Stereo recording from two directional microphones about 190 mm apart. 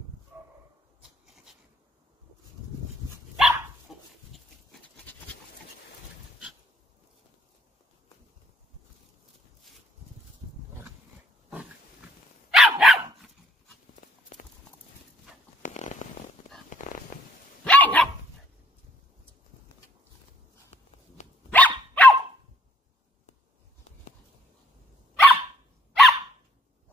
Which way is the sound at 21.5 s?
10° left (ahead or behind).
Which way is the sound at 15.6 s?
40° left (ahead or behind).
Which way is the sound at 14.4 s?
40° left (ahead or behind).